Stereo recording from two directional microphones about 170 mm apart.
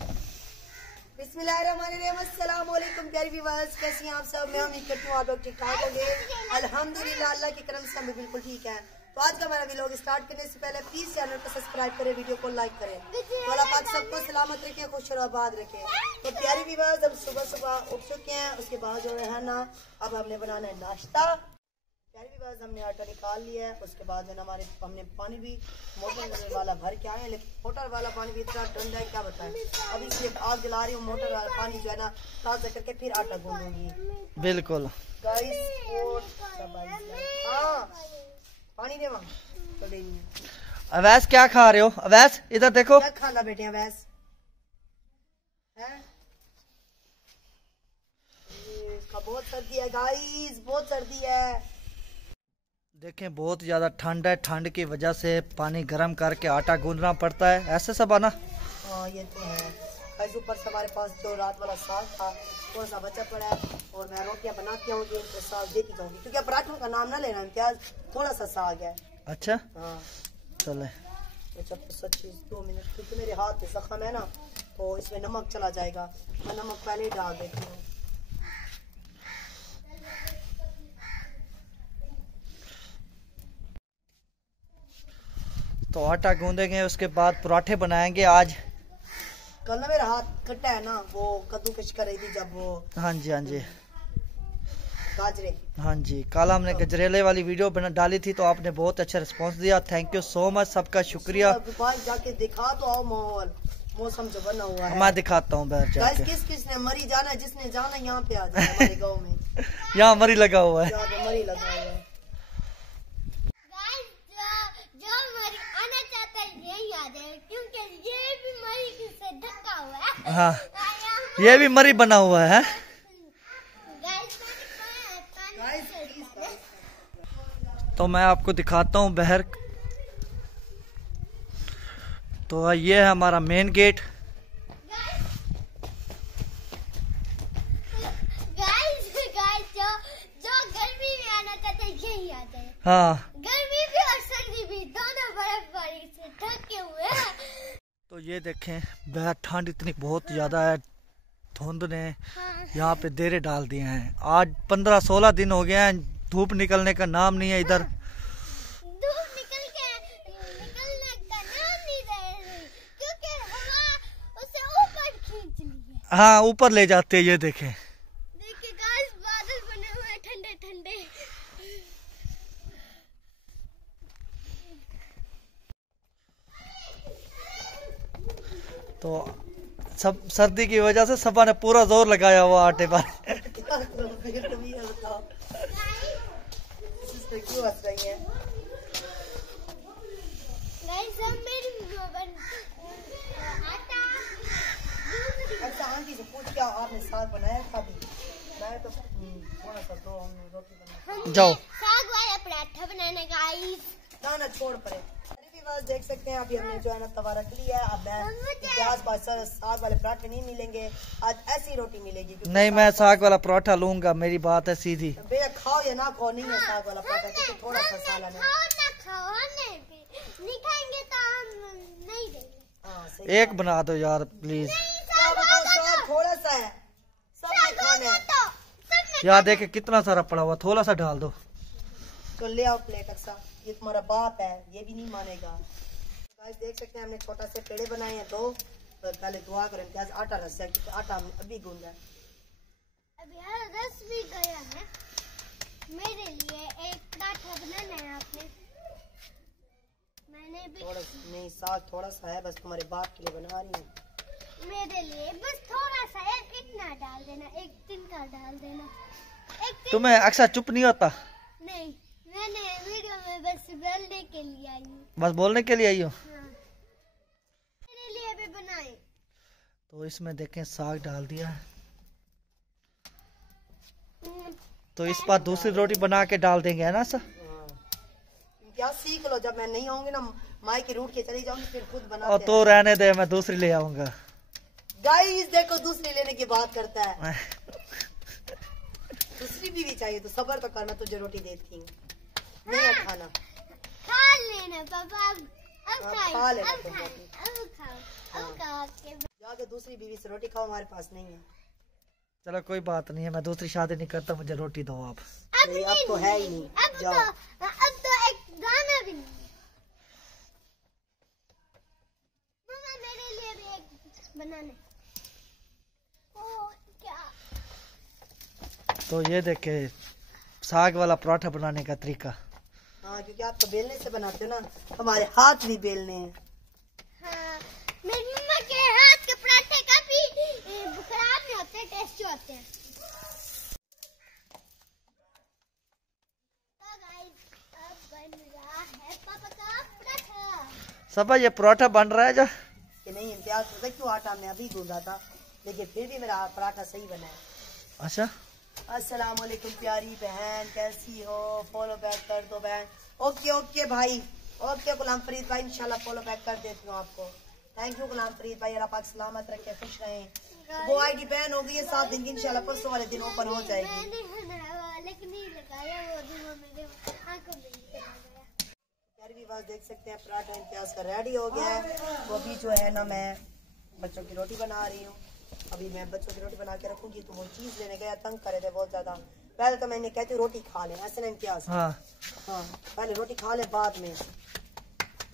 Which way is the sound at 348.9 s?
20° left (ahead or behind).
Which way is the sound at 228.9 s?
Centre (ahead or behind).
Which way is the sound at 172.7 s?
35° left (ahead or behind).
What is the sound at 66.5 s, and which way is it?
Speech, 20° left (ahead or behind).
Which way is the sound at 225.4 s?
20° left (ahead or behind).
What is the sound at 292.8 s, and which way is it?
A woman's voice, 20° left (ahead or behind).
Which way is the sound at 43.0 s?
90° left.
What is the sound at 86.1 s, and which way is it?
Speech, centre (ahead or behind).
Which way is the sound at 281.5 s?
5° left (ahead or behind).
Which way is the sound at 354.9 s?
25° left (ahead or behind).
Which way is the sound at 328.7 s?
55° left (ahead or behind).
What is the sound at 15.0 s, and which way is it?
Speech, 30° left (ahead or behind).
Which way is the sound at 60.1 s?
15° left (ahead or behind).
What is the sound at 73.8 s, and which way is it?
Speech, 30° left (ahead or behind).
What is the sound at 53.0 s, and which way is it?
Speech, centre (ahead or behind).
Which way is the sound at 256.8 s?
Centre (ahead or behind).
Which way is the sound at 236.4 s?
25° left (ahead or behind).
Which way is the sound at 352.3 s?
30° left (ahead or behind).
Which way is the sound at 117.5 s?
30° left (ahead or behind).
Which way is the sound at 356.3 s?
30° left (ahead or behind).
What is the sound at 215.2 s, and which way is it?
A man's voice, 40° left (ahead or behind).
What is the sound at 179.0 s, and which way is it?
Pigeon, centre (ahead or behind).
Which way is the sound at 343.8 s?
25° left (ahead or behind).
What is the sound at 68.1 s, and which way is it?
Speech, 20° left (ahead or behind).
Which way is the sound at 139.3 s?
30° left (ahead or behind).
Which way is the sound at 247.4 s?
Centre (ahead or behind).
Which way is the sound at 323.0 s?
30° left (ahead or behind).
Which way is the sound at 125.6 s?
90° left.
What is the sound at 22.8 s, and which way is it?
Speech, 35° left (ahead or behind).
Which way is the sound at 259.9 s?
5° left (ahead or behind).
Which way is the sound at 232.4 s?
30° left (ahead or behind).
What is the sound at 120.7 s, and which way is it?
Children playing, 30° left (ahead or behind).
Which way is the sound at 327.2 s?
40° right (ahead or behind).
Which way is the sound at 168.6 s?
90° left.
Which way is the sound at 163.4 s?
5° left (ahead or behind).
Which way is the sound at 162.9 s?
25° left (ahead or behind).